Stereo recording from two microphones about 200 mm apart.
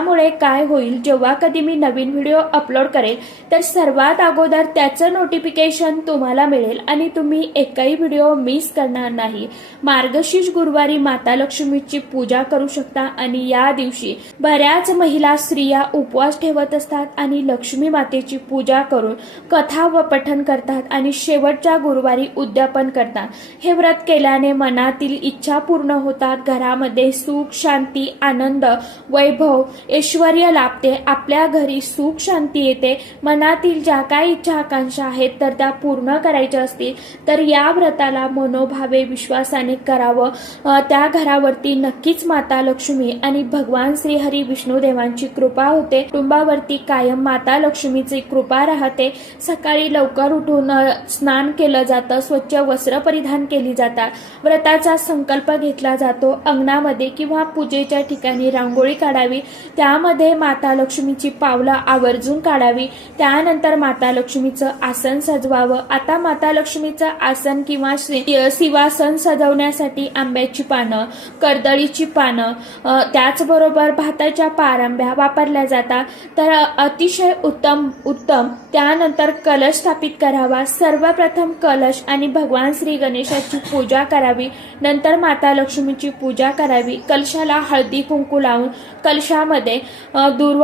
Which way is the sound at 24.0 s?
25° right (ahead or behind).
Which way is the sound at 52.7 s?
20° right (ahead or behind).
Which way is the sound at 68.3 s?
20° right (ahead or behind).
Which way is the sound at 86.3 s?
25° right (ahead or behind).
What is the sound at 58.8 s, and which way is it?
A woman's voice, 25° right (ahead or behind).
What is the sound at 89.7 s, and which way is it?
A woman's voice, 25° right (ahead or behind).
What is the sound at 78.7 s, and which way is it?
A woman's voice, 25° right (ahead or behind).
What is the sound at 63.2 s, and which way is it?
A woman's voice, 25° right (ahead or behind).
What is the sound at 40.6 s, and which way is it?
A woman's voice, 20° right (ahead or behind).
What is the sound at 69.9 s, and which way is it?
A woman's voice, 25° right (ahead or behind).